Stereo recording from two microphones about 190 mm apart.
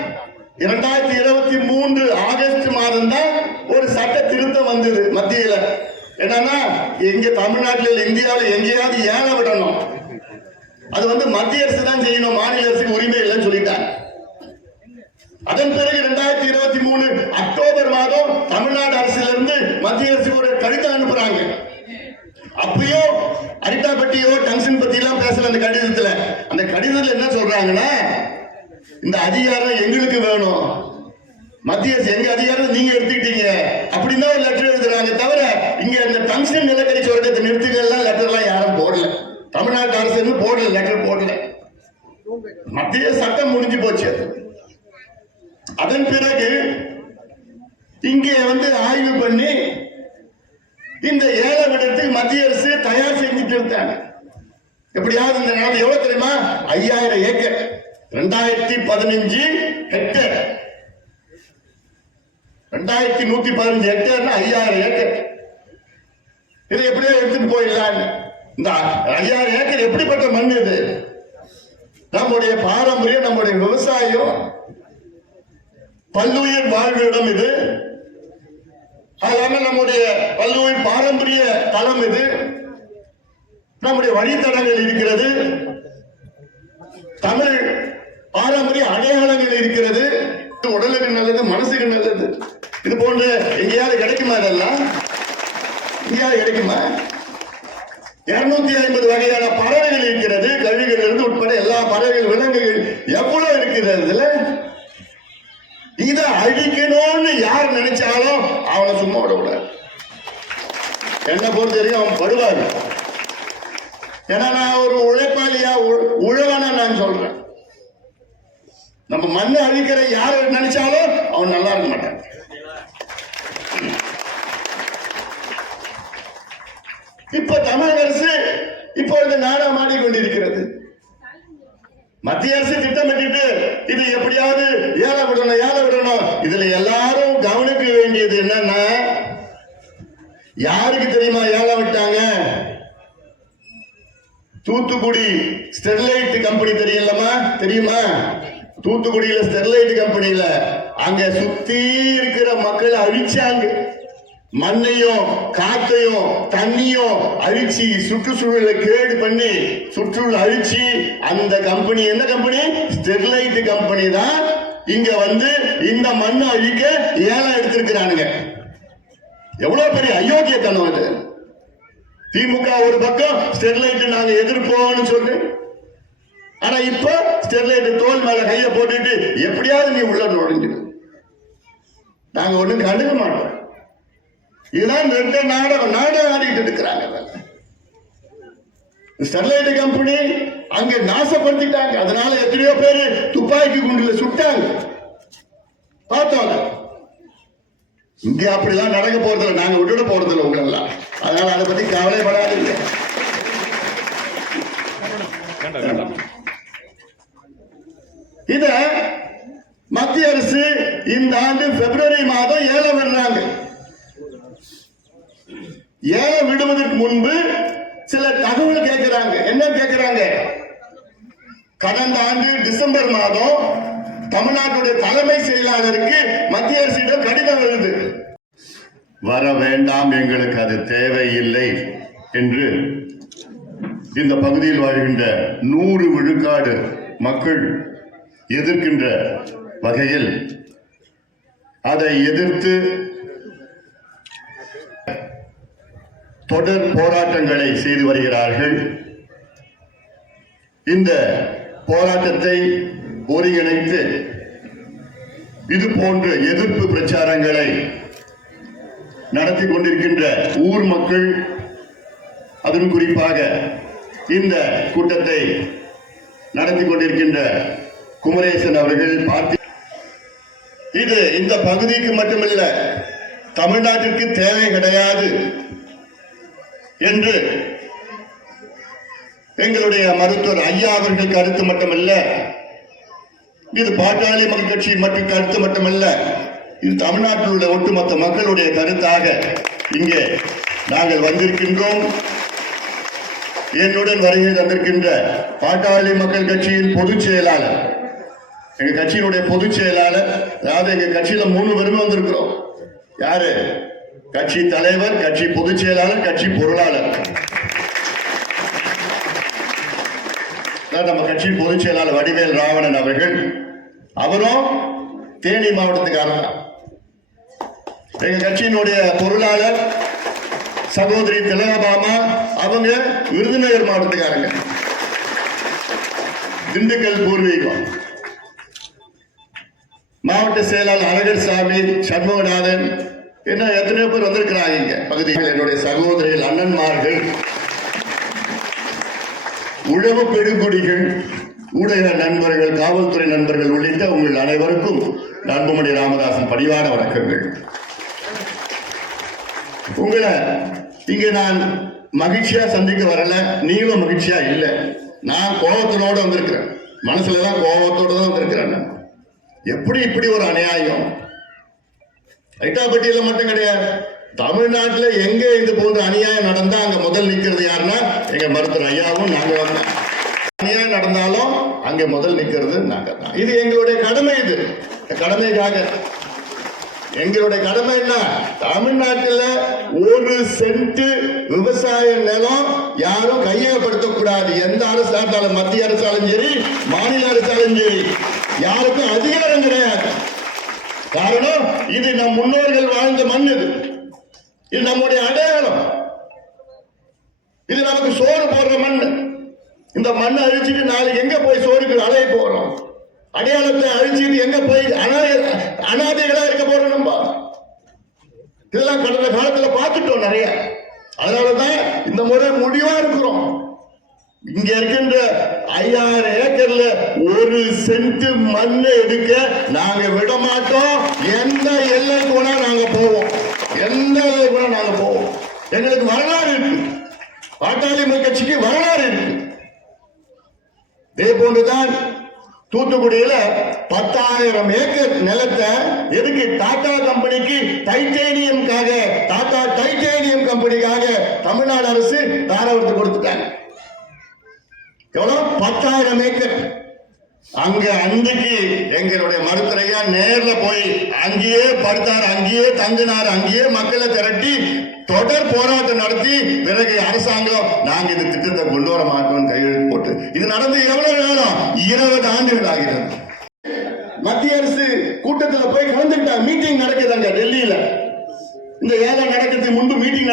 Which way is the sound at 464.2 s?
40° right (ahead or behind).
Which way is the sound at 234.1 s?
50° right (ahead or behind).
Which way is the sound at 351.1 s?
45° right (ahead or behind).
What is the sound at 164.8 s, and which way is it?
A man's voice, 40° right (ahead or behind).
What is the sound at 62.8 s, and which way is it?
A man's voice, 40° right (ahead or behind).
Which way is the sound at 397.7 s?
40° right (ahead or behind).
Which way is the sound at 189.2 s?
45° right (ahead or behind).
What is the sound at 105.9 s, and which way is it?
A man's voice, 40° right (ahead or behind).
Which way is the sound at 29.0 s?
45° right (ahead or behind).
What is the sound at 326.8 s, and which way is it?
A man's voice, 55° right (ahead or behind).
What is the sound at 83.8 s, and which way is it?
A man's voice, 45° right (ahead or behind).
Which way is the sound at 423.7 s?
40° right (ahead or behind).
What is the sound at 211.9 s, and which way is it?
A man's voice, 45° right (ahead or behind).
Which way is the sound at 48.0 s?
45° right (ahead or behind).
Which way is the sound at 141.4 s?
45° right (ahead or behind).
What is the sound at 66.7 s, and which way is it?
A man's voice, 45° right (ahead or behind).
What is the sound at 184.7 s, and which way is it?
A man's voice, 45° right (ahead or behind).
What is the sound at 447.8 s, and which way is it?
A man's voice, 45° right (ahead or behind).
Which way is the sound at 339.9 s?
50° right (ahead or behind).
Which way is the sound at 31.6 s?
45° right (ahead or behind).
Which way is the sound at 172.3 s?
45° right (ahead or behind).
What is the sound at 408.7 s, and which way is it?
A man's voice, 40° right (ahead or behind).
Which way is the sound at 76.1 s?
45° right (ahead or behind).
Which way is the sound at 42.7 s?
45° right (ahead or behind).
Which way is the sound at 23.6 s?
40° right (ahead or behind).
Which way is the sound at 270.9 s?
45° right (ahead or behind).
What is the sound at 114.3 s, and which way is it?
A man's voice, 40° right (ahead or behind).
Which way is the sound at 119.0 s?
40° right (ahead or behind).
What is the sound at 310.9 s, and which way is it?
A man's voice, 45° right (ahead or behind).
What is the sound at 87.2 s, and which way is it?
A man's voice, 45° right (ahead or behind).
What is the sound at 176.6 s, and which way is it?
A man's voice, 45° right (ahead or behind).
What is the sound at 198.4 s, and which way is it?
A man's voice, 45° right (ahead or behind).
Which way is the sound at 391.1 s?
40° right (ahead or behind).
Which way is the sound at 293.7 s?
45° right (ahead or behind).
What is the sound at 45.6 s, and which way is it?
A man's voice, 45° right (ahead or behind).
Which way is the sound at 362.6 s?
45° right (ahead or behind).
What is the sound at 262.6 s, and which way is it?
A man's voice, 50° right (ahead or behind).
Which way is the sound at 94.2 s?
45° right (ahead or behind).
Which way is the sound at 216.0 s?
45° right (ahead or behind).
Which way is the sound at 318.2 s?
45° right (ahead or behind).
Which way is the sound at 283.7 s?
45° right (ahead or behind).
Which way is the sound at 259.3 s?
50° right (ahead or behind).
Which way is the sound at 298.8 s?
45° right (ahead or behind).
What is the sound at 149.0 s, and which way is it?
A man's voice, 40° right (ahead or behind).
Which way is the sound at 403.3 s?
40° right (ahead or behind).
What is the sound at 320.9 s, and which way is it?
A man's voice, 55° right (ahead or behind).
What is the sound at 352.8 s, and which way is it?
A man's voice, 50° right (ahead or behind).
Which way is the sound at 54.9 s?
45° right (ahead or behind).